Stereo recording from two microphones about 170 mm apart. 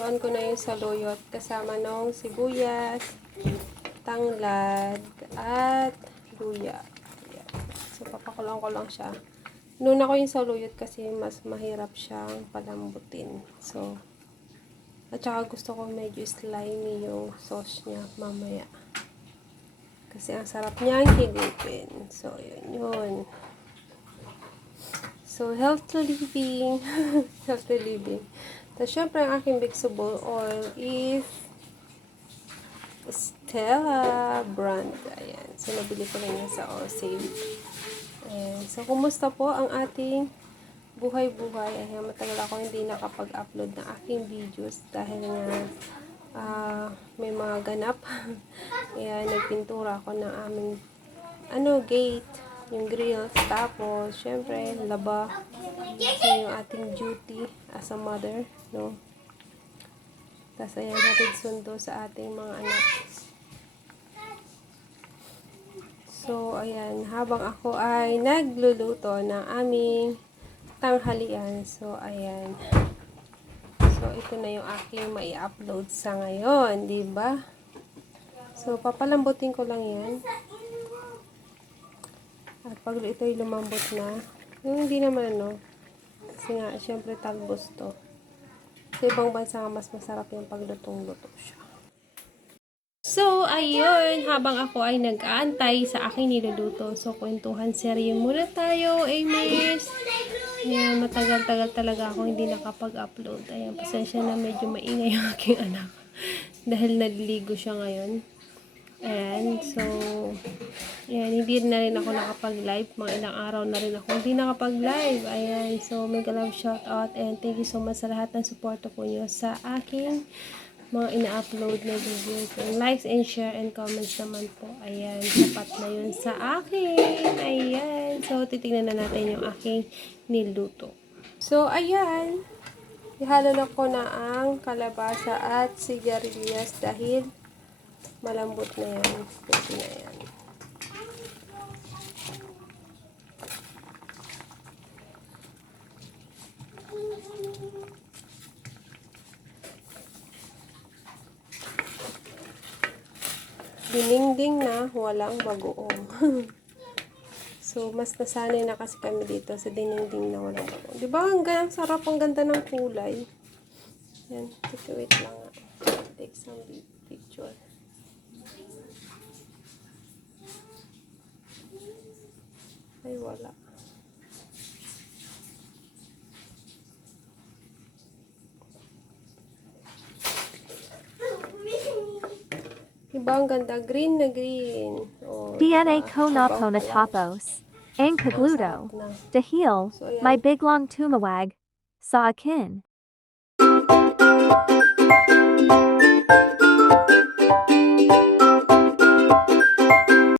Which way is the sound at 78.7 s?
15° left (ahead or behind).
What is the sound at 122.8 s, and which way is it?
Speech, centre (ahead or behind).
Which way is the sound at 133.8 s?
10° left (ahead or behind).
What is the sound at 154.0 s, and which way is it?
Speech, 5° left (ahead or behind).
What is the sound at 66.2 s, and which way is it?
Speech, 10° left (ahead or behind).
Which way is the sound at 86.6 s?
10° left (ahead or behind).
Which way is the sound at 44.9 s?
5° left (ahead or behind).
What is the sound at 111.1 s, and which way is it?
A child's voice, centre (ahead or behind).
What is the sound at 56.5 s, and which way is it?
Speech, 5° left (ahead or behind).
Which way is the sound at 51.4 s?
5° left (ahead or behind).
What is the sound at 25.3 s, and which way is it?
Speech, 5° left (ahead or behind).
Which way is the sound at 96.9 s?
15° right (ahead or behind).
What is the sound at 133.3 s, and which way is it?
A woman's voice, 15° left (ahead or behind).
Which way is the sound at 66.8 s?
10° left (ahead or behind).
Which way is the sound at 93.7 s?
10° left (ahead or behind).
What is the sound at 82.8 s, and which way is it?
A woman's voice, 10° left (ahead or behind).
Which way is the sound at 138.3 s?
10° left (ahead or behind).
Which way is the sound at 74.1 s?
5° left (ahead or behind).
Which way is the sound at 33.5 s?
10° left (ahead or behind).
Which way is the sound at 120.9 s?
Centre (ahead or behind).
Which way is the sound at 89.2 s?
15° left (ahead or behind).